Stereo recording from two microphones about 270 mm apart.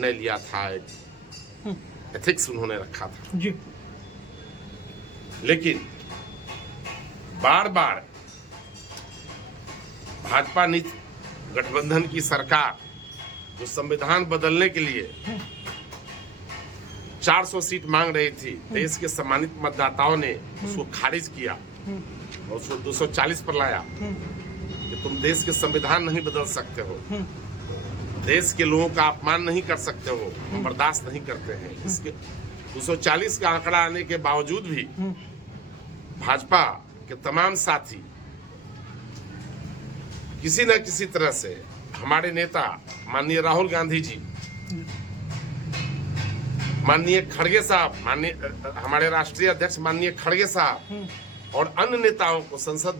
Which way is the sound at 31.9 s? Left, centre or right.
Centre.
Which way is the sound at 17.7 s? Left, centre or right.
Centre.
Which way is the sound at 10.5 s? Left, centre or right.
Centre.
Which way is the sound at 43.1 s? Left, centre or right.
Right.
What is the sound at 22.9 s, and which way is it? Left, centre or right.
A man's voice, centre.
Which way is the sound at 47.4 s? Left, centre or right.
Right.